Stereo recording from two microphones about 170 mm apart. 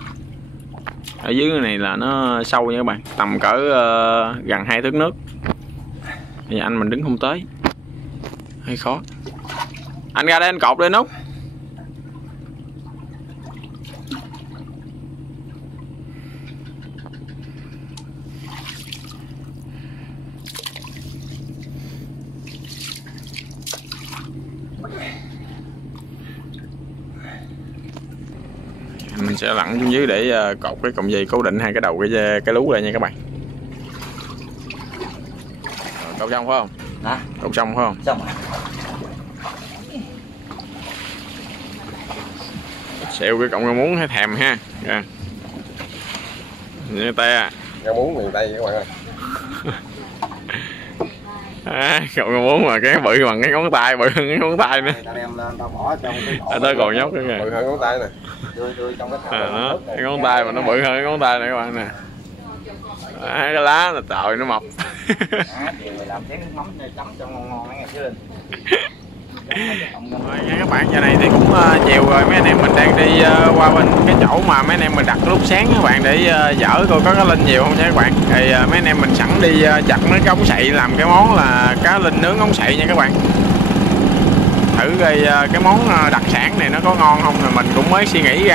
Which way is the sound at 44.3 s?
5° left (ahead or behind).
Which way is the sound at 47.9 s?
25° left (ahead or behind).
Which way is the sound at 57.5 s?
5° left (ahead or behind).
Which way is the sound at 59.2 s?
5° right (ahead or behind).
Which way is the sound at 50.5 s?
5° left (ahead or behind).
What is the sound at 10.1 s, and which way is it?
Speech, centre (ahead or behind).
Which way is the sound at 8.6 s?
5° left (ahead or behind).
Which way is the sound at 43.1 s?
5° left (ahead or behind).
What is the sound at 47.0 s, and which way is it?
Speech, centre (ahead or behind).